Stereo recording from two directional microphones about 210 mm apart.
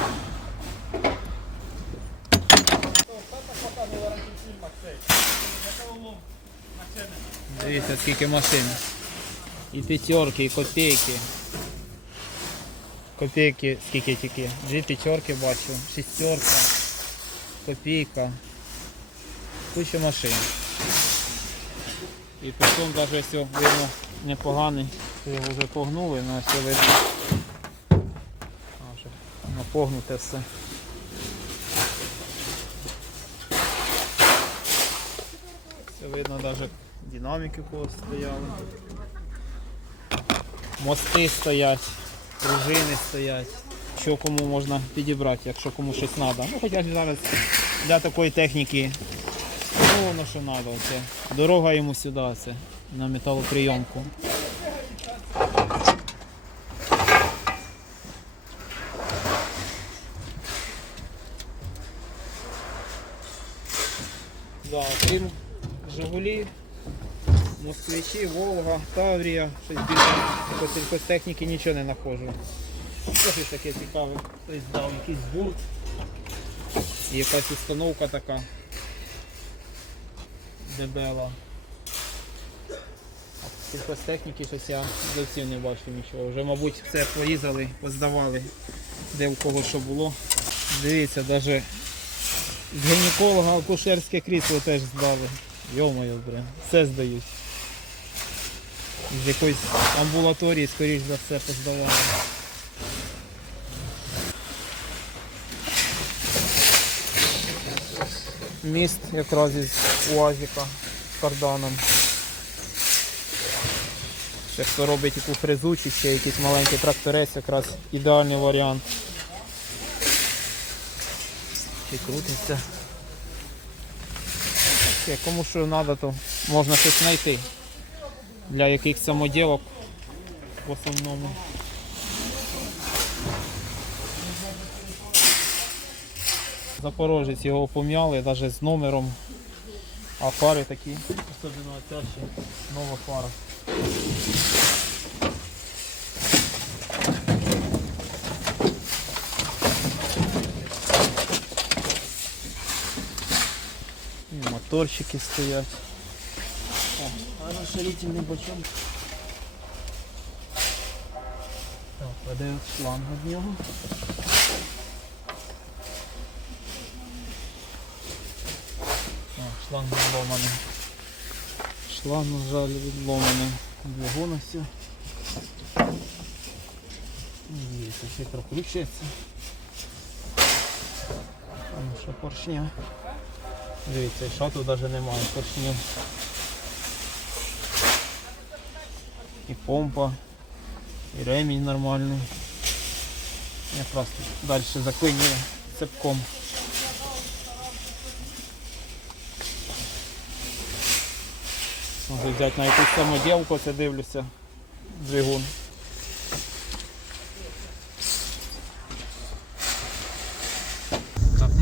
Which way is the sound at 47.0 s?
40° left (ahead or behind).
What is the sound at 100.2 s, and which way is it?
Speech, 55° right (ahead or behind).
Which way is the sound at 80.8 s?
55° right (ahead or behind).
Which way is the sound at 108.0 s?
10° left (ahead or behind).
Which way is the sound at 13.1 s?
40° left (ahead or behind).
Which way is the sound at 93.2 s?
45° right (ahead or behind).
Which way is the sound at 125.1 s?
5° left (ahead or behind).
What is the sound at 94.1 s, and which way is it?
Speech, 45° right (ahead or behind).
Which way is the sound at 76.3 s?
25° left (ahead or behind).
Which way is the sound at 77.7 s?
55° right (ahead or behind).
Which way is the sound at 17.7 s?
45° left (ahead or behind).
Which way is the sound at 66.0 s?
30° right (ahead or behind).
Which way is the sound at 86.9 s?
50° right (ahead or behind).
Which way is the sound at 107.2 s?
45° left (ahead or behind).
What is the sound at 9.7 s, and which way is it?
Speech, 30° left (ahead or behind).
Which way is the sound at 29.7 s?
10° left (ahead or behind).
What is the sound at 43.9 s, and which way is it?
Pigeon, 40° left (ahead or behind).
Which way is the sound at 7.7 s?
55° left (ahead or behind).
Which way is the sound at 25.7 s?
20° left (ahead or behind).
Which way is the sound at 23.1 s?
35° left (ahead or behind).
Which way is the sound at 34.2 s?
30° left (ahead or behind).